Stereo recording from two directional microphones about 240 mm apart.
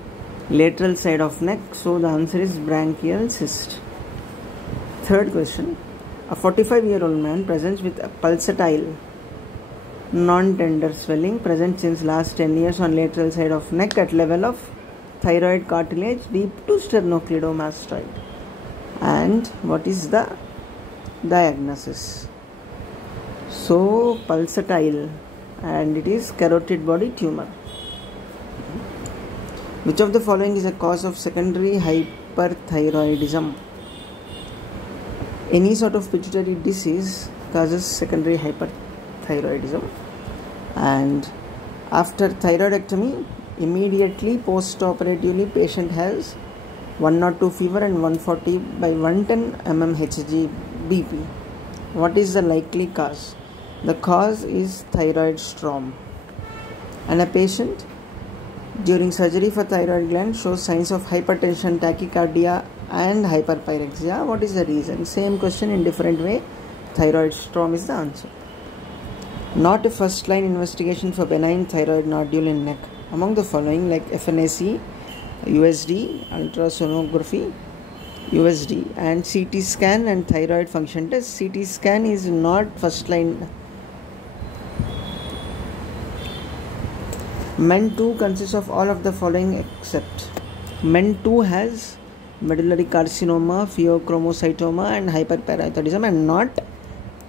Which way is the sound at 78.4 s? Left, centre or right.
Left.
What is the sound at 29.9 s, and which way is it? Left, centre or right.
Speech, centre.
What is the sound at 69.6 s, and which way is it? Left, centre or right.
Speech, left.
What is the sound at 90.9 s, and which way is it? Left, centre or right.
Speech, left.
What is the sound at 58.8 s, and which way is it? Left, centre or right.
A woman's voice, centre.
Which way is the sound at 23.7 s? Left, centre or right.
Centre.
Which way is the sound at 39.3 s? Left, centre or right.
Centre.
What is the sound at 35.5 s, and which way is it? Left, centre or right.
Speech, centre.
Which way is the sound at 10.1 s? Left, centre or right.
Centre.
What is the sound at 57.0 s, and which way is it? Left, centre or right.
Speech, centre.